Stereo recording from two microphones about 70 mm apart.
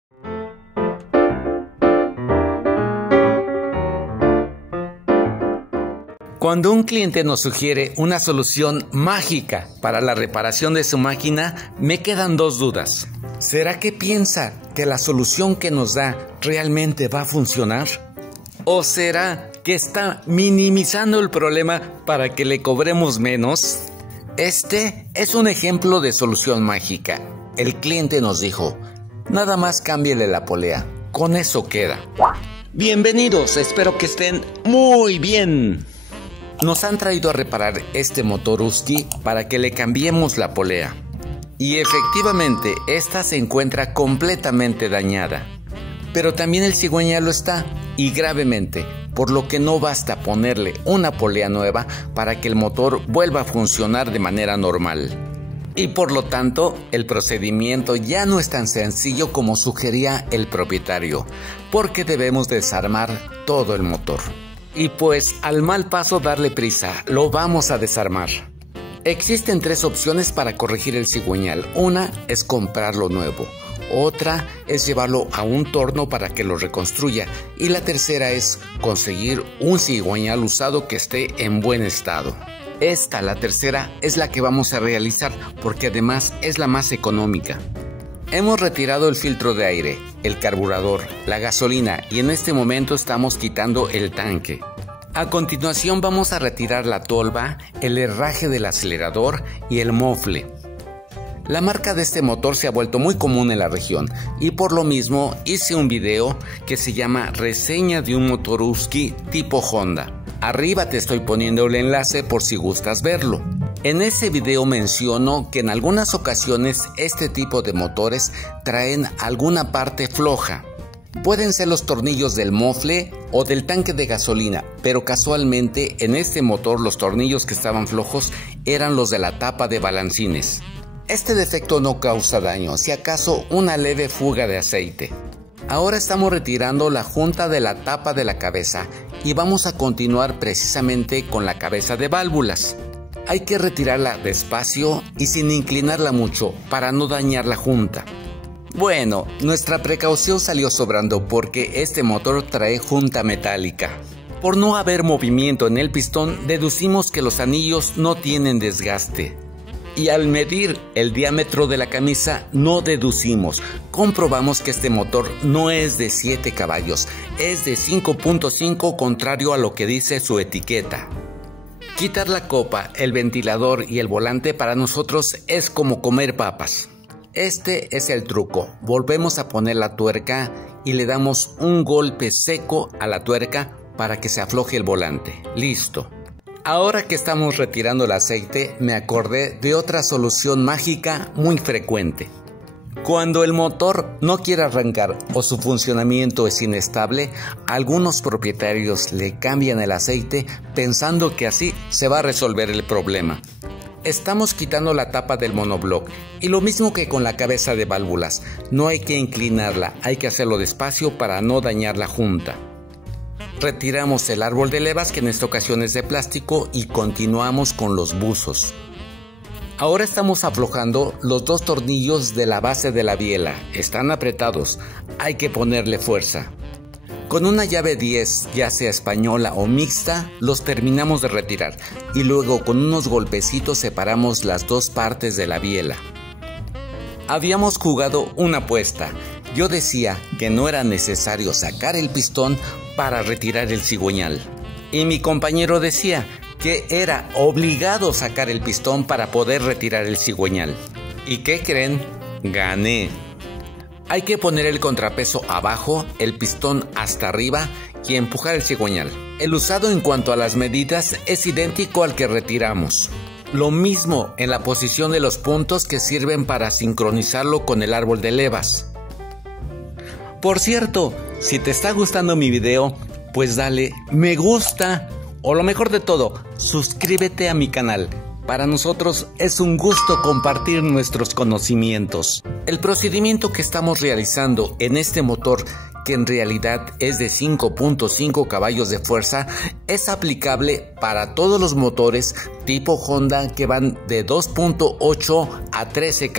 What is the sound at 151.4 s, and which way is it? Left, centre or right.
Speech, right.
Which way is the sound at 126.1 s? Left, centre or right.
Right.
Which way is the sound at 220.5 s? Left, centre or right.
Right.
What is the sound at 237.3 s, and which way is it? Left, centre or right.
Speech, right.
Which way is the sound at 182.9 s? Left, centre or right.
Centre.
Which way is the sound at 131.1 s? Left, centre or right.
Right.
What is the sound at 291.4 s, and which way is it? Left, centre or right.
Speech, right.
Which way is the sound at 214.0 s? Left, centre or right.
Right.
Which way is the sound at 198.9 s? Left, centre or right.
Right.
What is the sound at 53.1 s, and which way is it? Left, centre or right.
Speech, right.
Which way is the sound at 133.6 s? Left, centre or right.
Right.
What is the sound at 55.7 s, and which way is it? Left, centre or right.
Speech, centre.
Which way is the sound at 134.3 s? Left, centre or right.
Centre.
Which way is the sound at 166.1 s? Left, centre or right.
Right.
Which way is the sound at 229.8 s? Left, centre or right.
Right.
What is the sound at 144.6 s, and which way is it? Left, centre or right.
Speech, right.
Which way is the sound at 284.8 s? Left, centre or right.
Centre.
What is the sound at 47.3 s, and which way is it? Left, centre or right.
Speech, right.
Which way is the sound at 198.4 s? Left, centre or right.
Right.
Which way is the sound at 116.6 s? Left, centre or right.
Right.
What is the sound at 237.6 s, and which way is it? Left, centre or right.
Speech, right.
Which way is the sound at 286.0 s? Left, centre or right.
Right.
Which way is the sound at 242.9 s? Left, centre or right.
Centre.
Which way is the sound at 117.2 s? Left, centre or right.
Right.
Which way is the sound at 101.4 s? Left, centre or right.
Right.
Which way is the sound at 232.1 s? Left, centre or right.
Right.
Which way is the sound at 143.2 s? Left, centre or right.
Right.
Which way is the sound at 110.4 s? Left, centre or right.
Right.